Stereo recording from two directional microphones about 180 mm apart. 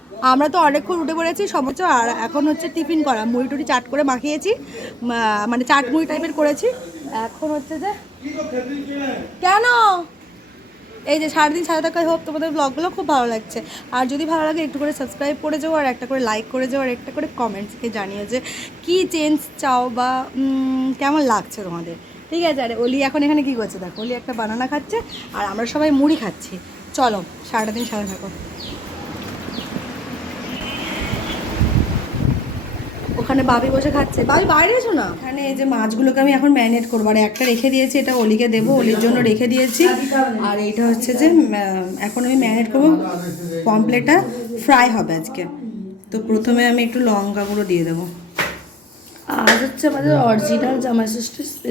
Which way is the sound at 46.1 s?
65° left (ahead or behind).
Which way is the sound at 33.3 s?
5° left (ahead or behind).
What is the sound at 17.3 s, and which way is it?
A woman's voice, centre (ahead or behind).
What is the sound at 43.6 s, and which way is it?
A woman's voice, 50° left (ahead or behind).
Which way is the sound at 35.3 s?
45° left (ahead or behind).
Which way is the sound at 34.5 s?
25° left (ahead or behind).